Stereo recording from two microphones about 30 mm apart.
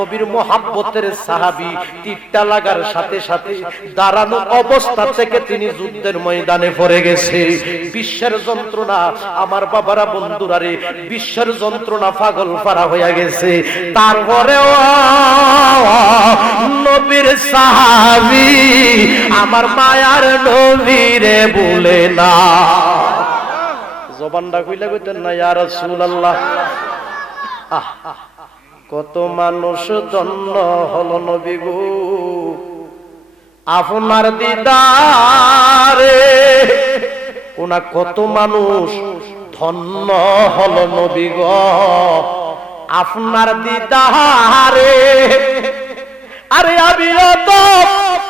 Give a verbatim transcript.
নবীর মুহাব্বতের সাহাবী তীরটা লাগার সাথে সাথে দাঁড়ানো অবস্থা থেকে তিনি যুদ্ধের ময়দানে পড়ে গেছে। বিশ্বের যন্ত্রণা আমার বাবারা বন্ধুরা রে, বিশ্বের যন্ত্রণা পাগল পারা হয়ে গেছে। তারপরেও নবীর সাহাবী আমার মায়ার নবীরে বলে না, জবানটা কইলা কইতেন না ইয়া রাসূলুল্লাহ। আহ কত মানুষ ধন্য হলো নবী গো আপনার দিদারে, ওনা কত মানুষ ধন্য হলো নবী গো আপনার দিদারে। আরে আমি তো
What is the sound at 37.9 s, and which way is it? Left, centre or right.
A man's voice, left.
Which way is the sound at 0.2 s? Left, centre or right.
Left.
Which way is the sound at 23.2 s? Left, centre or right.
Left.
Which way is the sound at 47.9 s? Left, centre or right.
Left.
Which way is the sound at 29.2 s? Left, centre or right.
Left.